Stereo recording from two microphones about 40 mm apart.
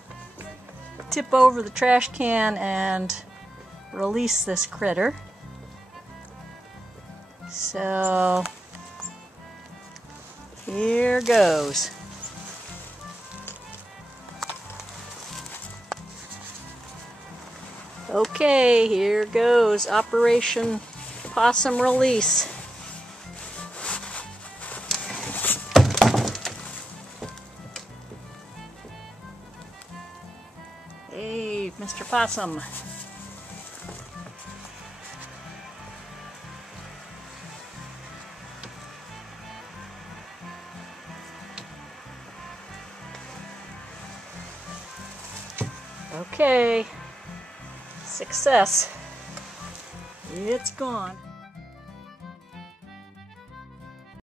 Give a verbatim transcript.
tip over the trash can and release this critter. So here goes. Okay, here goes Operation Possum Release. Hey, Mister Possum. Okay, success. It's gone.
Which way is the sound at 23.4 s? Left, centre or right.
Left.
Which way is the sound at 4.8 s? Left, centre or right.
Right.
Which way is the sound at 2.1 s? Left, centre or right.
Right.